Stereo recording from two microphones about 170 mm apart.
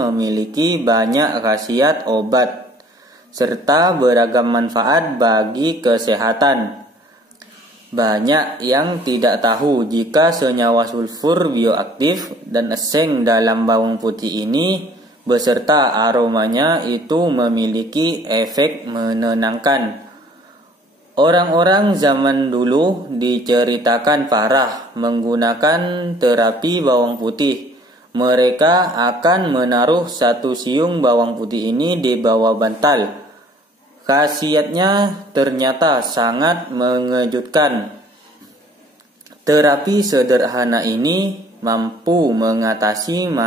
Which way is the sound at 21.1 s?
25° right (ahead or behind).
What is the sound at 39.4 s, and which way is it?
Speech, 20° right (ahead or behind).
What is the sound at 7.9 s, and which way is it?
Speech, 20° right (ahead or behind).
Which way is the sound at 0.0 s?
20° right (ahead or behind).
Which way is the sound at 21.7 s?
25° right (ahead or behind).